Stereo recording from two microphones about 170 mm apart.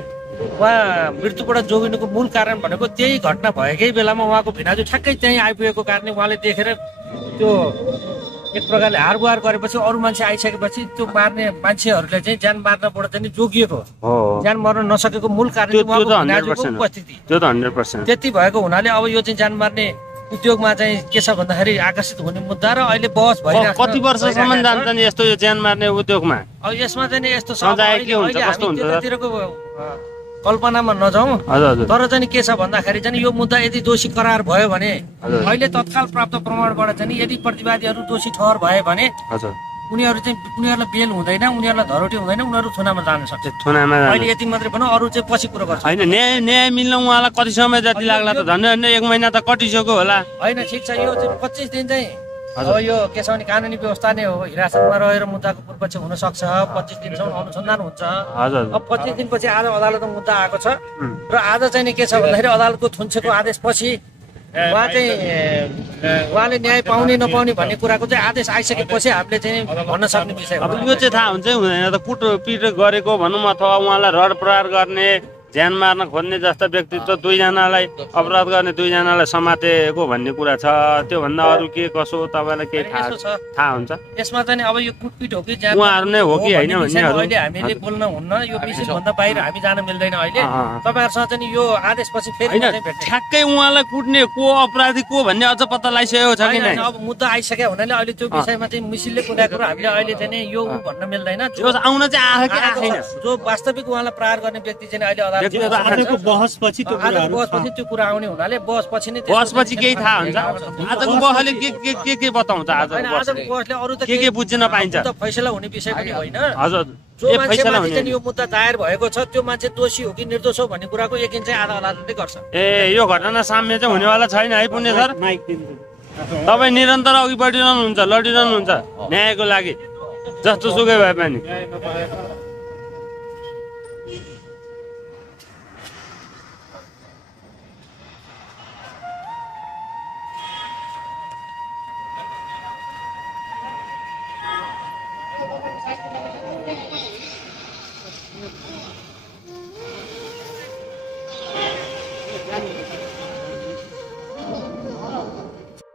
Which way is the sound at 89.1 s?
10° right (ahead or behind).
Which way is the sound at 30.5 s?
5° left (ahead or behind).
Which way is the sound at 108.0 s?
5° right (ahead or behind).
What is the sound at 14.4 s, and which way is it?
Speech, 5° right (ahead or behind).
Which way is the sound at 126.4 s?
5° left (ahead or behind).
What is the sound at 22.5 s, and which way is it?
Speech, centre (ahead or behind).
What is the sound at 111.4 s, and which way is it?
Speech, centre (ahead or behind).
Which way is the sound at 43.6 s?
5° left (ahead or behind).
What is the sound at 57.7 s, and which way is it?
A man's voice, 5° right (ahead or behind).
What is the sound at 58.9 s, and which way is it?
A man's voice, 10° right (ahead or behind).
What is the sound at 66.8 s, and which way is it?
Speech, 5° right (ahead or behind).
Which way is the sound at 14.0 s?
5° left (ahead or behind).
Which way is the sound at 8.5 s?
10° right (ahead or behind).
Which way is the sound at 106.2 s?
45° right (ahead or behind).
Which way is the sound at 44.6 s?
5° right (ahead or behind).